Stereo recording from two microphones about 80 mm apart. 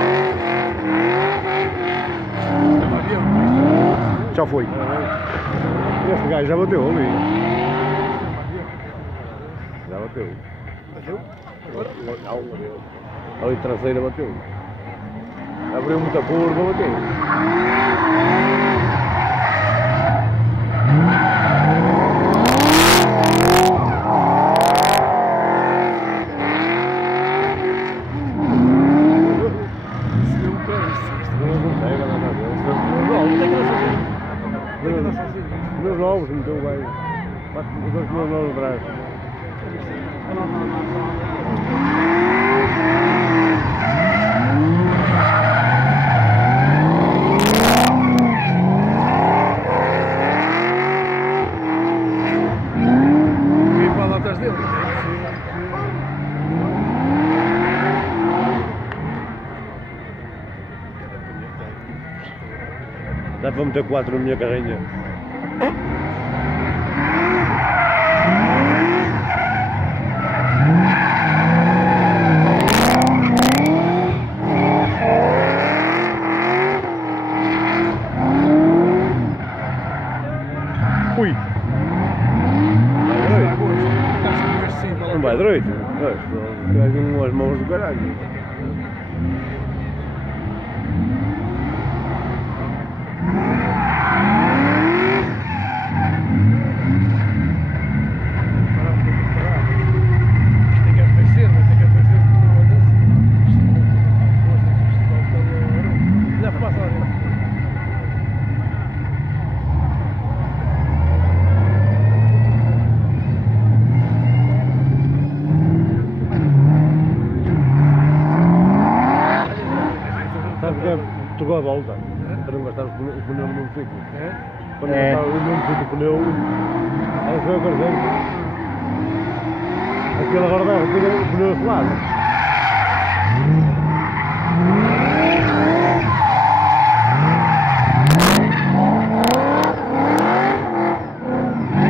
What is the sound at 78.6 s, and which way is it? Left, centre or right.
Vehicle, right.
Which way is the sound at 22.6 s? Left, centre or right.
Right.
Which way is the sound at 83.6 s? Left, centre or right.
Right.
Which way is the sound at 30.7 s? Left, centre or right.
Right.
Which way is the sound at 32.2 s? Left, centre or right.
Right.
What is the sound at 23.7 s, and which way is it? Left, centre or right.
Vehicle, right.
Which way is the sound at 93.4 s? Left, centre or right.
Right.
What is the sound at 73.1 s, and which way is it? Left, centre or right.
Vehicle, right.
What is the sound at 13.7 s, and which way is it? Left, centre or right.
Speech, centre.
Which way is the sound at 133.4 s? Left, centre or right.
Right.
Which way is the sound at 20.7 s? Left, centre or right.
Right.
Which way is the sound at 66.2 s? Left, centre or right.
Right.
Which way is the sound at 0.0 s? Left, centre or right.
Right.